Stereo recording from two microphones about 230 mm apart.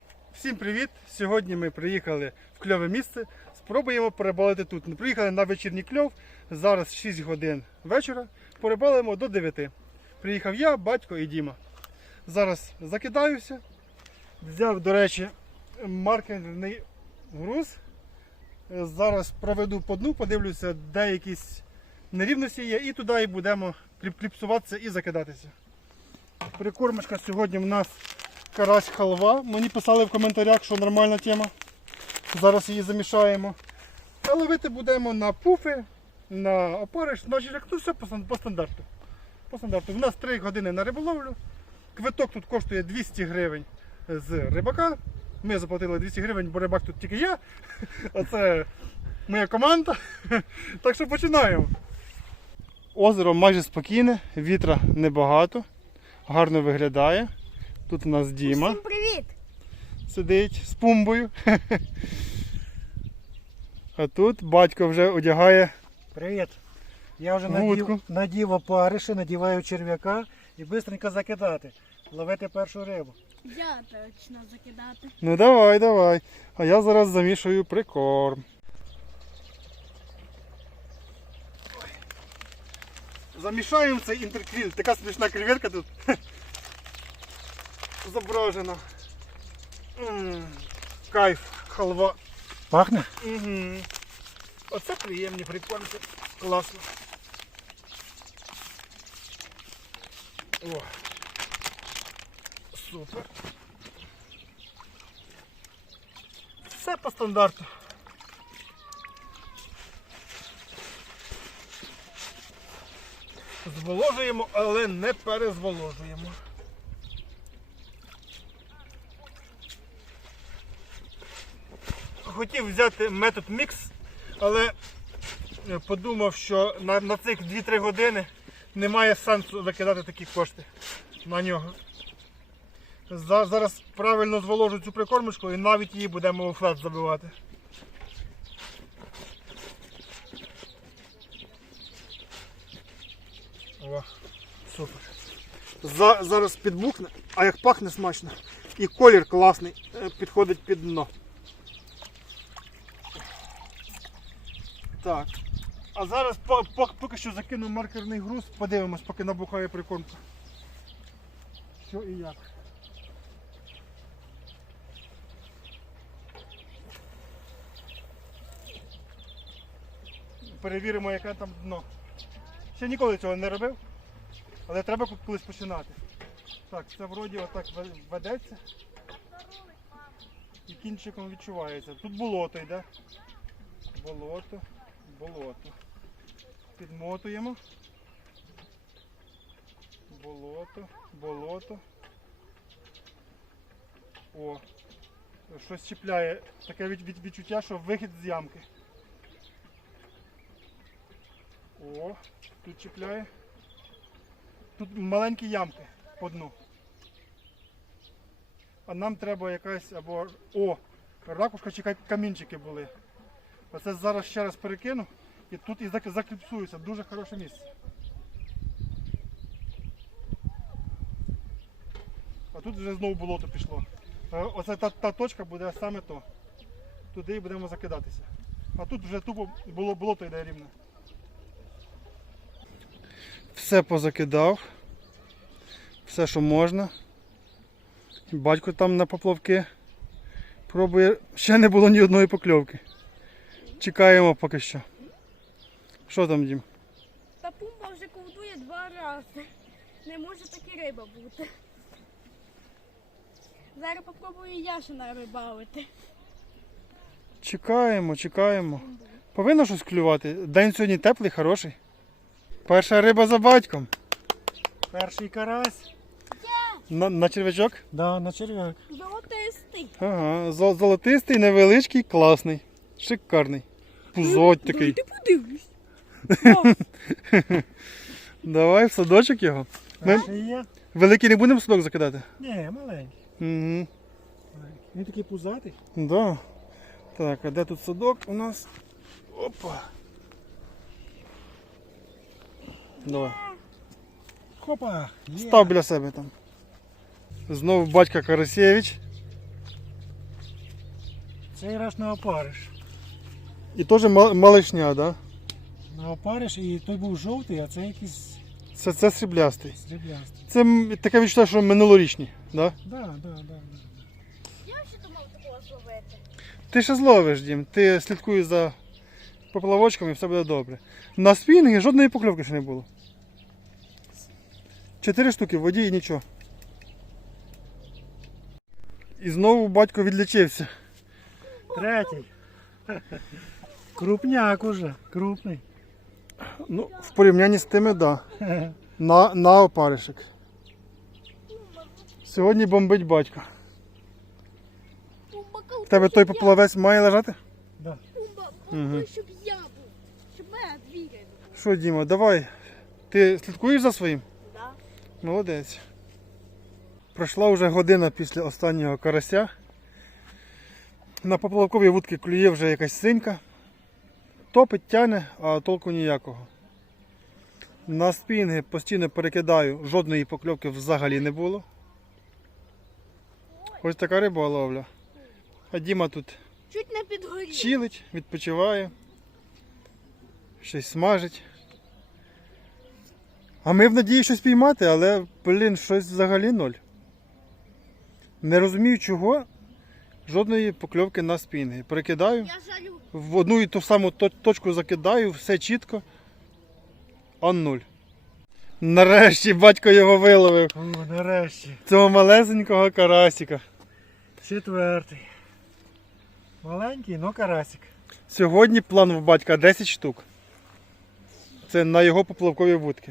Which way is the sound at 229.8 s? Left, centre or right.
Centre.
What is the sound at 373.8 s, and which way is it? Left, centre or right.
Speech, centre.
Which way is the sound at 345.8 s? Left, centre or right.
Centre.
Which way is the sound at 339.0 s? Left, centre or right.
Centre.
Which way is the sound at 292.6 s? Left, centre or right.
Left.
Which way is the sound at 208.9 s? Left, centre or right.
Centre.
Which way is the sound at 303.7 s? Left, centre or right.
Centre.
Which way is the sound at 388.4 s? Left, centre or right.
Centre.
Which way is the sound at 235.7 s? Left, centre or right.
Centre.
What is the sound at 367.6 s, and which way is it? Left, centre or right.
Speech, centre.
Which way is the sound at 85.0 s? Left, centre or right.
Centre.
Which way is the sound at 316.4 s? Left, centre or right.
Centre.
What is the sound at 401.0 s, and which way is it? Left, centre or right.
Speech, centre.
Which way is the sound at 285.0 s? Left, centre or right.
Centre.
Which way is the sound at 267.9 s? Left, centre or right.
Centre.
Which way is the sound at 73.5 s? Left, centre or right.
Right.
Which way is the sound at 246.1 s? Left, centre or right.
Centre.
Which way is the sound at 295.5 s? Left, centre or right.
Centre.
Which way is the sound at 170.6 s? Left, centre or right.
Centre.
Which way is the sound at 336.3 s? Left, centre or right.
Centre.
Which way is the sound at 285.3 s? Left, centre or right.
Left.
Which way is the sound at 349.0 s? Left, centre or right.
Right.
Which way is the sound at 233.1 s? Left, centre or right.
Centre.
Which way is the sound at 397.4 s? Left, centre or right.
Centre.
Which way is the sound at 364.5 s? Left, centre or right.
Centre.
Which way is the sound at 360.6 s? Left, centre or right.
Centre.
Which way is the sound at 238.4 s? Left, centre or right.
Centre.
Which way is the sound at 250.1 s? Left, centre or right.
Centre.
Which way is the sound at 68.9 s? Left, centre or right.
Centre.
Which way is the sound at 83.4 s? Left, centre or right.
Centre.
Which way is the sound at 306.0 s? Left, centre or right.
Left.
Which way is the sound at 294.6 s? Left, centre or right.
Left.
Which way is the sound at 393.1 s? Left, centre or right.
Centre.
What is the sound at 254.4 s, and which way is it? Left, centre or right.
Speech, left.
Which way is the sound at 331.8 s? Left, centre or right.
Centre.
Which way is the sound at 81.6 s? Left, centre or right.
Centre.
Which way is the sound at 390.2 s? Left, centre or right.
Centre.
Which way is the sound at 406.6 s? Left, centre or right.
Centre.